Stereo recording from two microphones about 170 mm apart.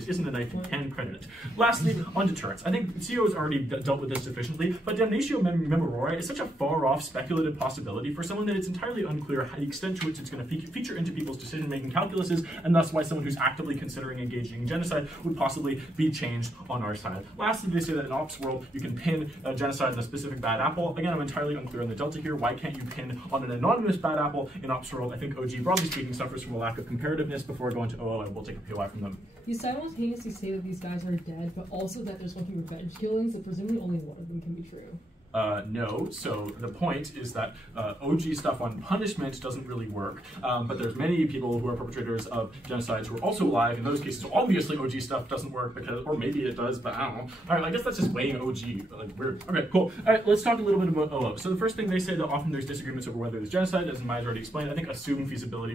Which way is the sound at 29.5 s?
40° left (ahead or behind).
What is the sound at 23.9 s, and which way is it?
Speech, 5° right (ahead or behind).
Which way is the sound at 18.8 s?
Centre (ahead or behind).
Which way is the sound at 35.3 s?
Centre (ahead or behind).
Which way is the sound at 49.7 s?
5° right (ahead or behind).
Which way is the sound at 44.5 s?
5° right (ahead or behind).